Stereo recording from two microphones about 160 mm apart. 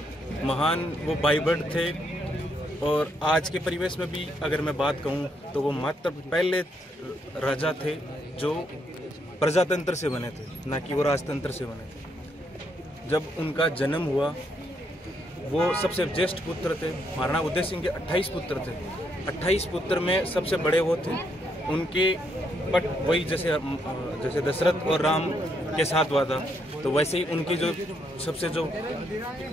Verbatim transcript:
महान वो भाई बहन थे और आज के परिवेश में भी अगर मैं बात कहूँ तो वो मात्र पहले राजा थे जो प्रजातंत्र से बने थे, ना कि वो राजतंत्र से बने थे। जब उनका जन्म हुआ वो सबसे ज्येष्ठ पुत्र थे। महाराणा उदय सिंह के अट्ठाईस पुत्र थे। अट्ठाईस पुत्र में सबसे बड़े वो थे। उनके बट वही जैसे जैसे दशरथ और राम के साथ हुआ था, तो वैसे ही उनकी जो सबसे जो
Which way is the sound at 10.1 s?
20° left (ahead or behind).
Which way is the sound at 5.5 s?
5° left (ahead or behind).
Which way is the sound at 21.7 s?
30° left (ahead or behind).